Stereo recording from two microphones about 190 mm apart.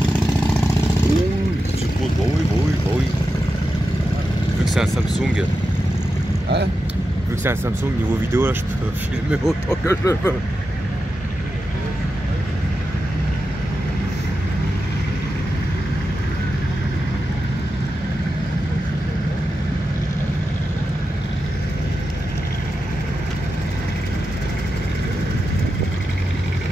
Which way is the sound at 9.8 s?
15° left (ahead or behind).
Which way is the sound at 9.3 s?
Centre (ahead or behind).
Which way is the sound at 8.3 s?
10° right (ahead or behind).